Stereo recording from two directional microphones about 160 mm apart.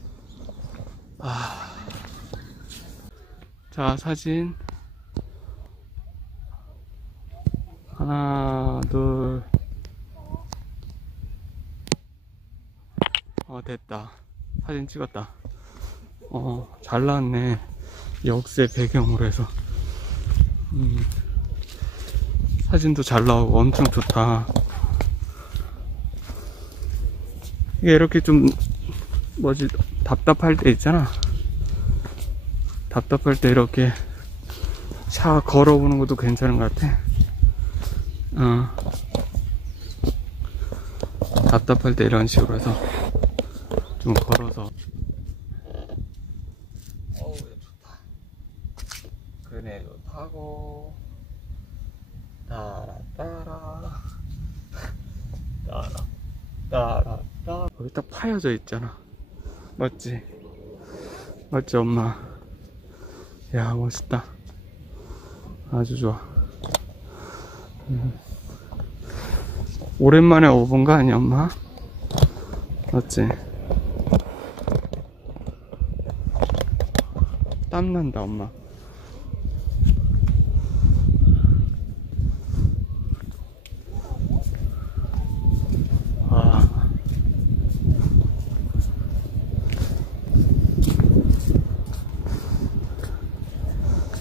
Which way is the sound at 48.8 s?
Centre (ahead or behind).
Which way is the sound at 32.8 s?
10° left (ahead or behind).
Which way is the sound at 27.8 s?
5° left (ahead or behind).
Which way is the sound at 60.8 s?
Centre (ahead or behind).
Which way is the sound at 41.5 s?
5° left (ahead or behind).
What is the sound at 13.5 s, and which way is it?
Speech, centre (ahead or behind).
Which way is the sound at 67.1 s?
15° right (ahead or behind).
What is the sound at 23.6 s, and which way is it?
Speech, 5° left (ahead or behind).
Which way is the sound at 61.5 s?
5° right (ahead or behind).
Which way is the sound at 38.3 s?
Centre (ahead or behind).